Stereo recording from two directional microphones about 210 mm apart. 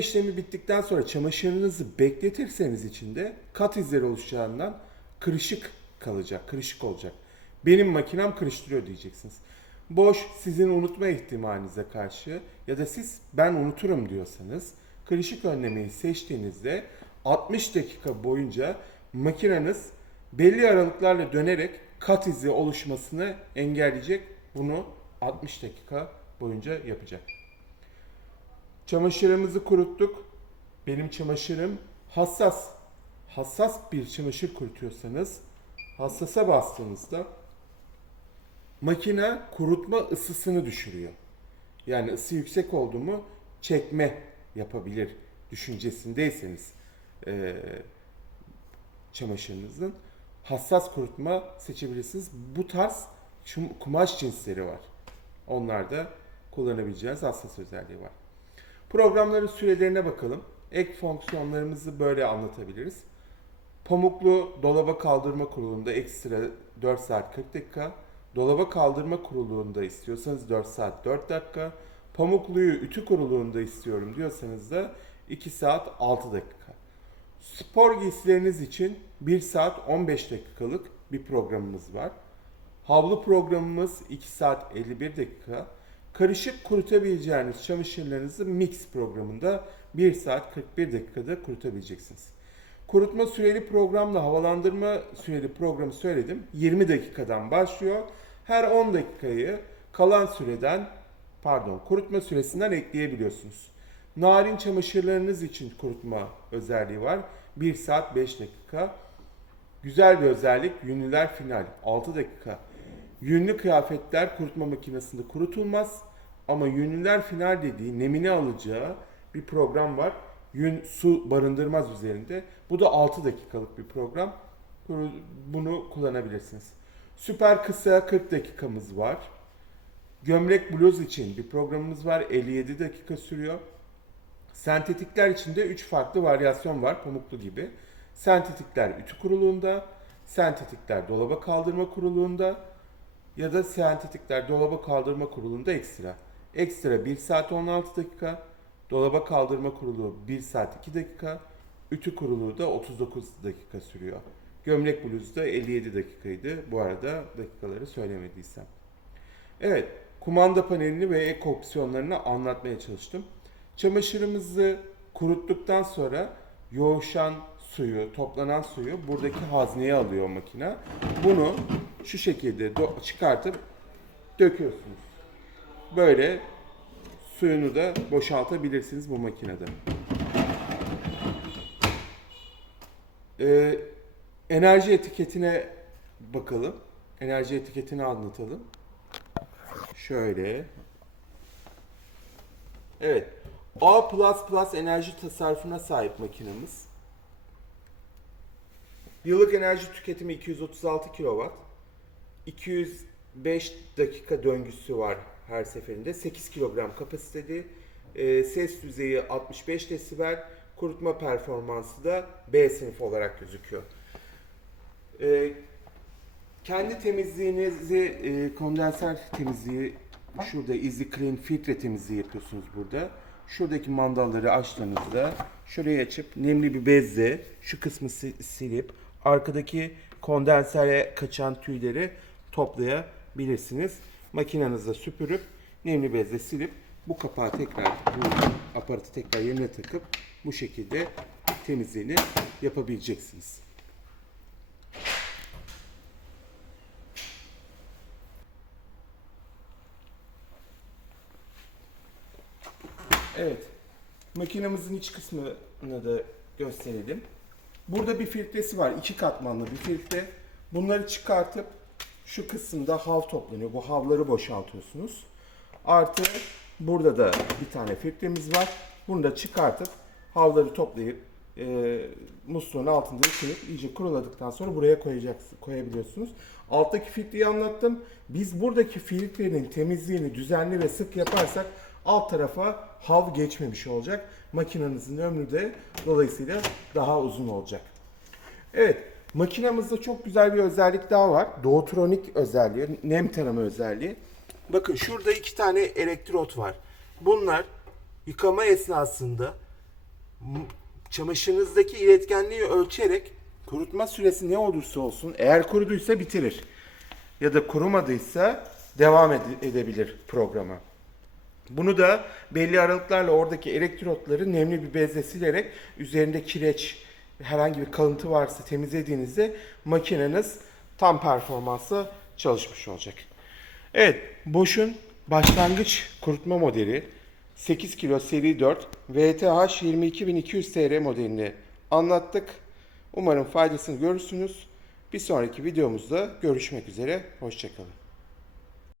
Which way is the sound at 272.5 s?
35° left (ahead or behind).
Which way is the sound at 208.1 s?
35° right (ahead or behind).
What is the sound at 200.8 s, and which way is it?
A woman's voice, 35° right (ahead or behind).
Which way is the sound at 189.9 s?
50° right (ahead or behind).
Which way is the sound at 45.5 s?
55° right (ahead or behind).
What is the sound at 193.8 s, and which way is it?
A woman's voice, 35° right (ahead or behind).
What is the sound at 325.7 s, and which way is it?
Speech, 10° right (ahead or behind).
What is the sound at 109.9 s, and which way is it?
Speech, 55° right (ahead or behind).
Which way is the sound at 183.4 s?
55° right (ahead or behind).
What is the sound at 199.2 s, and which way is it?
A woman's voice, 35° right (ahead or behind).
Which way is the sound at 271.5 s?
40° left (ahead or behind).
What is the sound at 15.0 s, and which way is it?
Speech, 55° right (ahead or behind).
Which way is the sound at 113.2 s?
55° right (ahead or behind).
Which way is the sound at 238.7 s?
55° right (ahead or behind).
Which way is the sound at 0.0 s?
60° right (ahead or behind).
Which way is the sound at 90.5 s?
55° right (ahead or behind).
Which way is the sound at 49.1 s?
55° right (ahead or behind).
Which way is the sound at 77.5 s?
55° right (ahead or behind).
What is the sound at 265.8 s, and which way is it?
A man's voice, 45° left (ahead or behind).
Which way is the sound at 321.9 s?
5° right (ahead or behind).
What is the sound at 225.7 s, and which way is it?
Chopping, 50° right (ahead or behind).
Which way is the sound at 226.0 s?
50° right (ahead or behind).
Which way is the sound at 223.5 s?
55° right (ahead or behind).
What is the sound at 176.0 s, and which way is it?
A man's voice, 55° right (ahead or behind).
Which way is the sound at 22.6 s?
55° right (ahead or behind).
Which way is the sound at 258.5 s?
40° left (ahead or behind).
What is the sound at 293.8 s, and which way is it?
A man's voice, centre (ahead or behind).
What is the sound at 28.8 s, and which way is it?
Speech, 55° right (ahead or behind).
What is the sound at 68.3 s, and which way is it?
Speech, 55° right (ahead or behind).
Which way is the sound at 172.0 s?
55° right (ahead or behind).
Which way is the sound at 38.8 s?
55° right (ahead or behind).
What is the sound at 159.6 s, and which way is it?
A man's voice, 55° right (ahead or behind).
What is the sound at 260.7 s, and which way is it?
A man's voice, 40° left (ahead or behind).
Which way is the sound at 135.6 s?
55° right (ahead or behind).